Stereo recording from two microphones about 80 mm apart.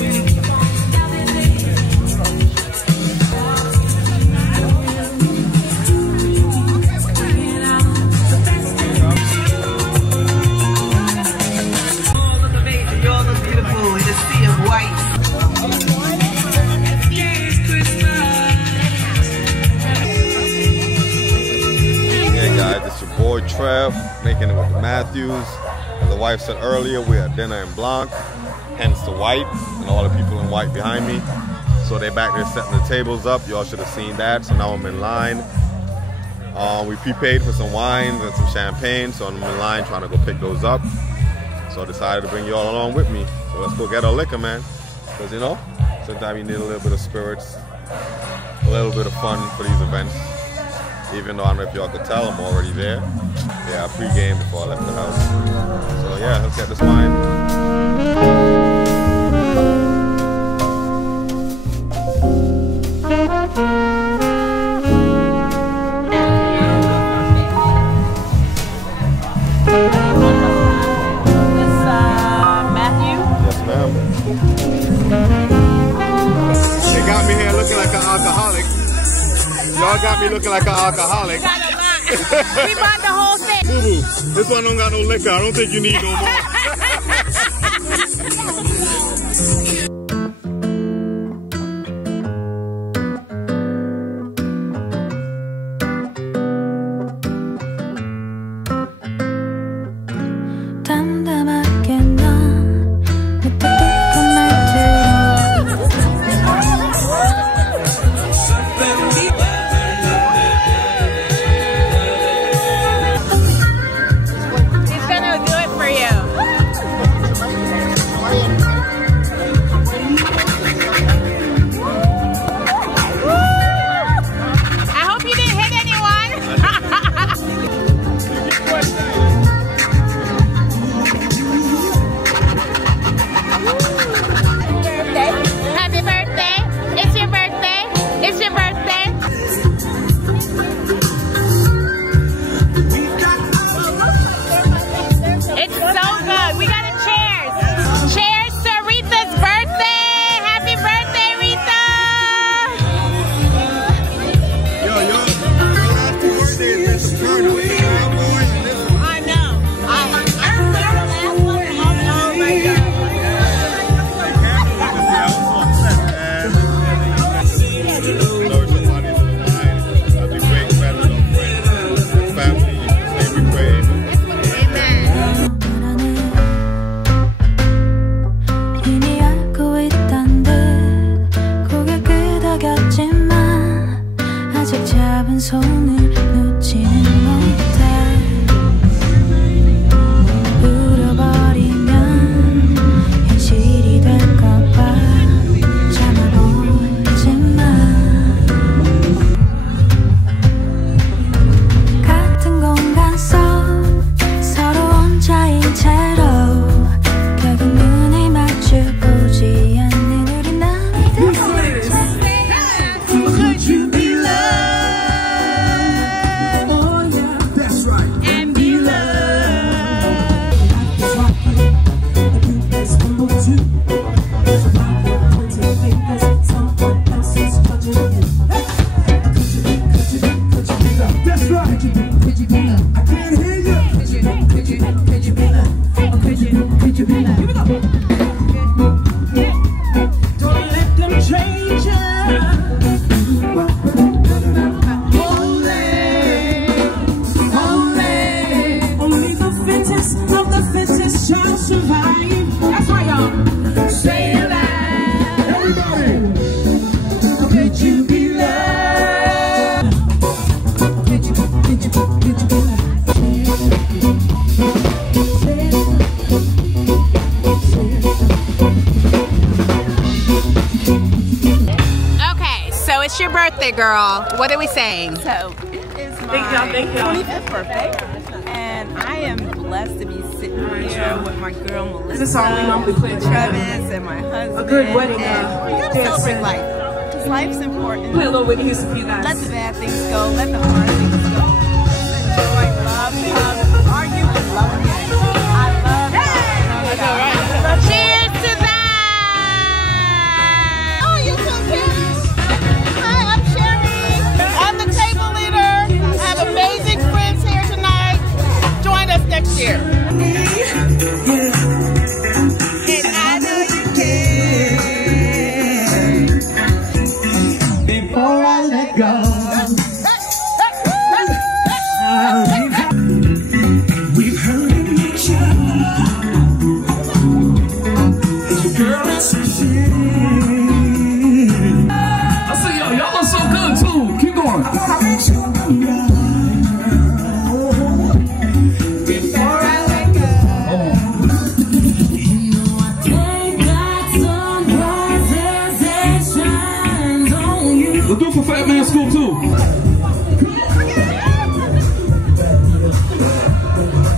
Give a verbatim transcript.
Trev, making it with the Matthews. As the wife said earlier, we had dinner in Blanc, hence the white, and all the people in white behind me. So they're back there setting the tables up. Y'all should have seen that. So now I'm in line. Uh, we prepaid for some wines and some champagne, so I'm in line trying to go pick those up. So I decided to bring y'all along with me. So let's go get our liquor, man. Because, you know, sometimes you need a little bit of spirits, a little bit of fun for these events. Even though I don't know if y'all could tell, I'm already there. Yeah, I pre-gamed before I left the house. So yeah, let's get this wine. This uh, Matthew? Yes, ma'am. They got me here looking like an alcoholic. Y'all got me looking like an alcoholic. We bought the whole thing. Boo boo, this one don't got no liquor. I don't think you need no more. 아직 잡은 손을 놓지는 못해. 울어버리면 현실이 될까봐 참아보지만 같은 공간 속 서로 혼자인 채로 결국 눈을 마주보지 않는 우리 남이 됐어. Shall survive. That's why y'all stay alive. Everybody, could you be loved? Could you, could you, could you be loved? Okay, so it's your birthday, girl. What are we saying? So it is my twenty-fifth birthday, and I am blessed to be sitting here with my girl Melissa, this is song we normally play Travis, and my husband. A good wedding. And we gotta celebrate life. Because life's important. Play a little Whitney Houston for you guys. Let the bad things go. Let the hard things go. Enjoy, love, love, argue, and love again. I love you. That's all right. Cheers to that! Oh, you're so cute. Hi, I'm Sherry. I'm the table leader. I have amazing friends here tonight. Join us next year. We'll do it for Fat Man School too.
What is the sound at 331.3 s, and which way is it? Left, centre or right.
Music, centre.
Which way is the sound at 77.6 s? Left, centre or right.
Left.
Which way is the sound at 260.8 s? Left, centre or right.
Centre.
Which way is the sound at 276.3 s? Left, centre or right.
Right.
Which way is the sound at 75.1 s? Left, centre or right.
Centre.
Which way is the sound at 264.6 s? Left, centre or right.
Centre.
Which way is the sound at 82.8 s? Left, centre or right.
Right.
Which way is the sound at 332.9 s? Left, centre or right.
Left.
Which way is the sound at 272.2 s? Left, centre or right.
Centre.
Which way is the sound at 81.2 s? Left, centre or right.
Right.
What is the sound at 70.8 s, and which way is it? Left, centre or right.
Music, centre.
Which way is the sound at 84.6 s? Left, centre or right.
Left.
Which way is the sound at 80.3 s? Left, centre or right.
Centre.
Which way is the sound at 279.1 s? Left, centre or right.
Centre.